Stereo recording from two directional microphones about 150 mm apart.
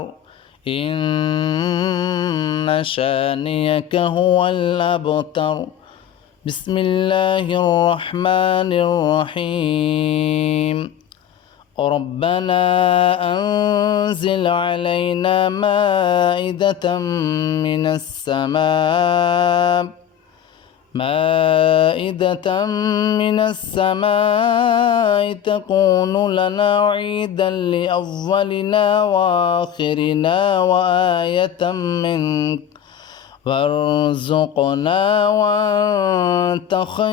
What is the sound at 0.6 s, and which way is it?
Mantra, 35° left (ahead or behind).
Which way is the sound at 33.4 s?
35° left (ahead or behind).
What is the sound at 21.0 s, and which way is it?
Mantra, 35° left (ahead or behind).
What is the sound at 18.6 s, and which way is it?
Mantra, 30° left (ahead or behind).